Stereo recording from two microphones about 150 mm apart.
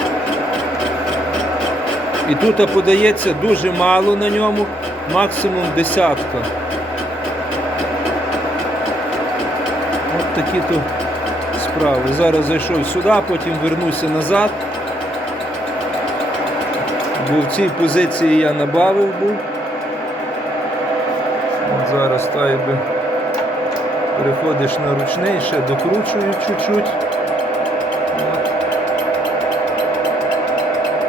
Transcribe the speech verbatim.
І тут подається дуже мало на ньому, максимум десятка. От такі то справи. Зараз зайшов сюди, потім вернуся назад. Бо в цій позиції я набавив був. От зараз так якби переходиш на ручний, ще докручую чуть-чуть.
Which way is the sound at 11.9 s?
10° left (ahead or behind).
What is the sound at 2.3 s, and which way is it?
Speech, 10° left (ahead or behind).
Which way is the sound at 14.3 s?
10° left (ahead or behind).